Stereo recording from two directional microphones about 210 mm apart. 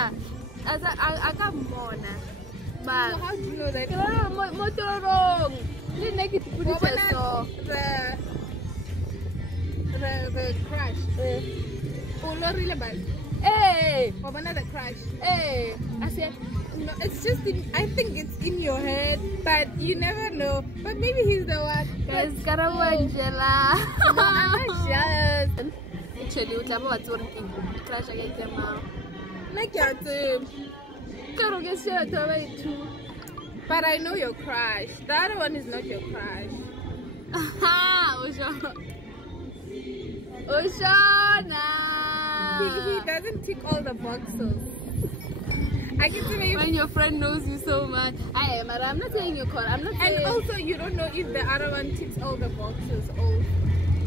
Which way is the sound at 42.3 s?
10° right (ahead or behind).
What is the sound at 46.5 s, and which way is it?
Speech, 15° right (ahead or behind).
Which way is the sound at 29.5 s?
15° left (ahead or behind).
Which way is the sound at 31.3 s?
15° right (ahead or behind).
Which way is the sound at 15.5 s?
10° right (ahead or behind).